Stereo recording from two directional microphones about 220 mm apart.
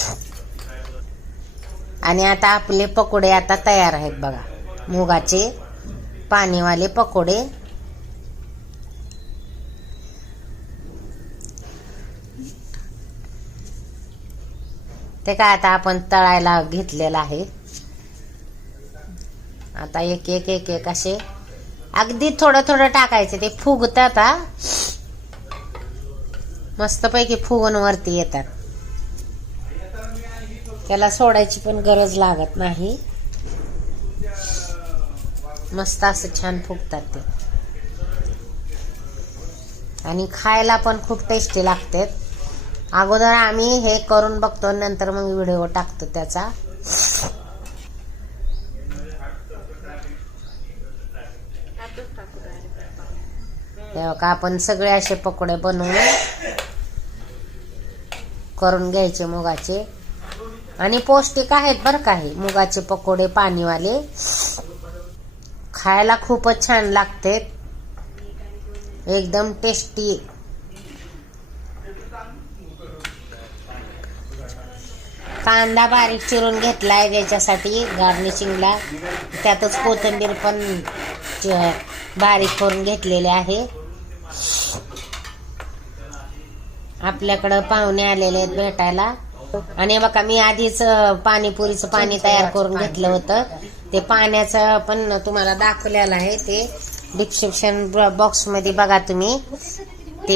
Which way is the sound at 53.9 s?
15° right (ahead or behind).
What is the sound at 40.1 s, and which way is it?
A woman's voice, 15° right (ahead or behind).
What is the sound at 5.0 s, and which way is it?
A woman's voice, 10° right (ahead or behind).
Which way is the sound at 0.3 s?
Centre (ahead or behind).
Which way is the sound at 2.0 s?
15° right (ahead or behind).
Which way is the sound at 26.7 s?
Centre (ahead or behind).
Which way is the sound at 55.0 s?
Centre (ahead or behind).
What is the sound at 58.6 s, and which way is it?
A woman's voice, 15° right (ahead or behind).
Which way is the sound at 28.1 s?
15° right (ahead or behind).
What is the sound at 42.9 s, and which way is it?
A woman's voice, 15° right (ahead or behind).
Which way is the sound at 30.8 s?
30° right (ahead or behind).